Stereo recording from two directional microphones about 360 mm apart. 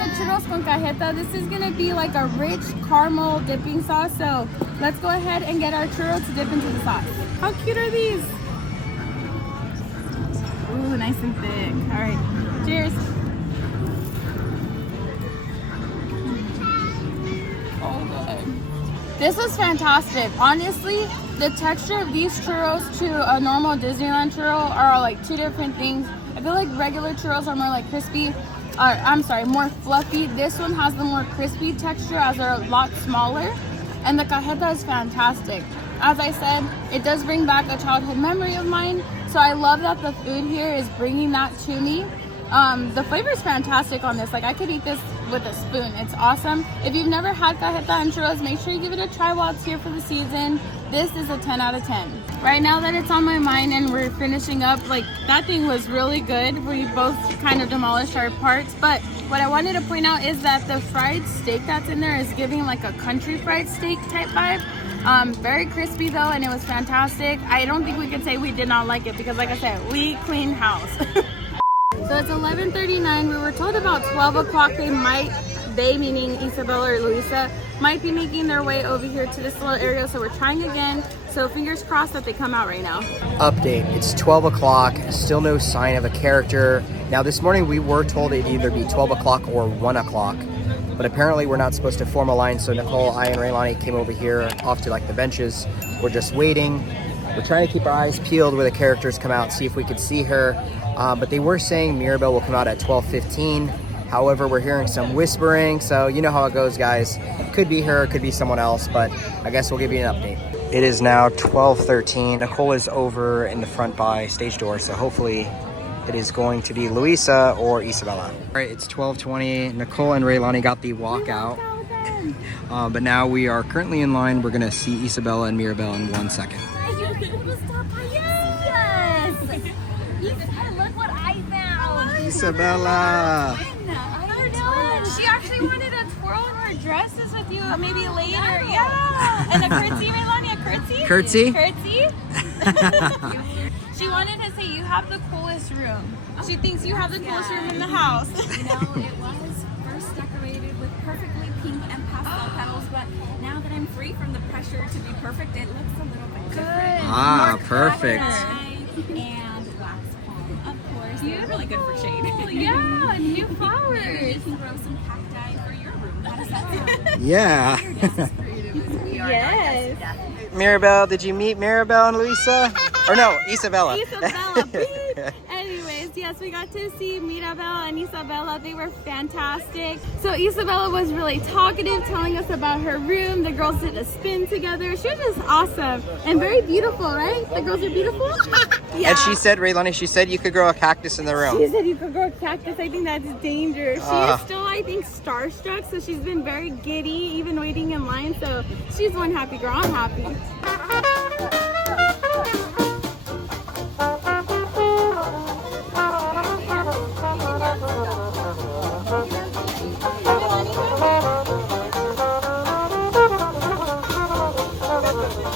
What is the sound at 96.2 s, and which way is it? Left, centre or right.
Speech, centre.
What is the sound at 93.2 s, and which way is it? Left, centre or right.
Speech, centre.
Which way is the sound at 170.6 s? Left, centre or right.
Centre.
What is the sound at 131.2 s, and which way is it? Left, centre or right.
Vehicle, left.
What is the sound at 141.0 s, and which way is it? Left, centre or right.
Speech, centre.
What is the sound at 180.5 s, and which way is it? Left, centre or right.
Speech, centre.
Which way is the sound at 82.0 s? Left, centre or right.
Centre.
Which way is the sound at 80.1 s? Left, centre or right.
Centre.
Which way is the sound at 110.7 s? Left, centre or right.
Centre.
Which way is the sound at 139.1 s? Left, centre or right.
Centre.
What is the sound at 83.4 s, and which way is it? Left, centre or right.
Speech, centre.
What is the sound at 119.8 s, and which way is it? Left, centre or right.
Speech, centre.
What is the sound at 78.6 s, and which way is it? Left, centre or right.
Speech, centre.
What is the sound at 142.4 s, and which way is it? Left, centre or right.
Snicker, centre.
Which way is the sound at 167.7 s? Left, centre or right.
Centre.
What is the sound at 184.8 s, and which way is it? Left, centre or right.
Speech, centre.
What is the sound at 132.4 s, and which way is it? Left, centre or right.
Speech, centre.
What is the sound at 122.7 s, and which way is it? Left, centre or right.
Speech, centre.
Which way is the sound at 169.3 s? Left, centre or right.
Left.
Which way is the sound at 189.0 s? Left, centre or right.
Centre.